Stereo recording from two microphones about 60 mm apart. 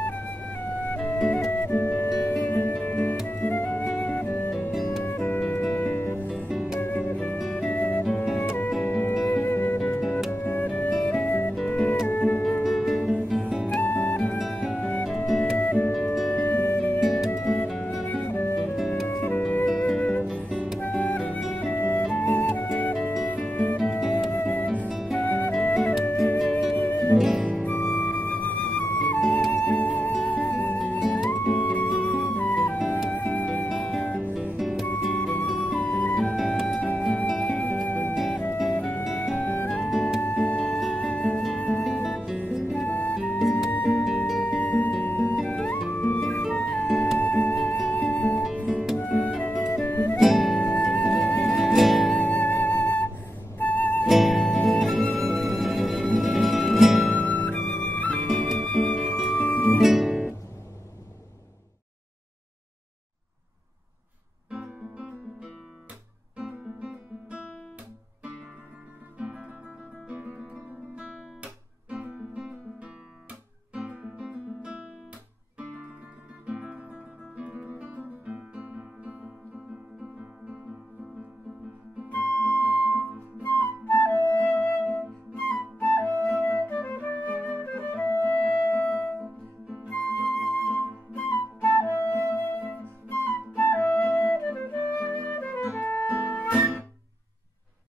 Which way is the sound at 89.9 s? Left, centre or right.
Centre.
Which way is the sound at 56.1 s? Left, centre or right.
Centre.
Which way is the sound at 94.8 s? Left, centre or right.
Centre.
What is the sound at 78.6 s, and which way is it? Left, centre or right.
Music, right.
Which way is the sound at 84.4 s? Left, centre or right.
Centre.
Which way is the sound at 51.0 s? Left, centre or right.
Centre.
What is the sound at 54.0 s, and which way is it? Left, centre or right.
Music, centre.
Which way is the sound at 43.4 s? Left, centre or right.
Centre.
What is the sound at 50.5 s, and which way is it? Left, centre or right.
Music, centre.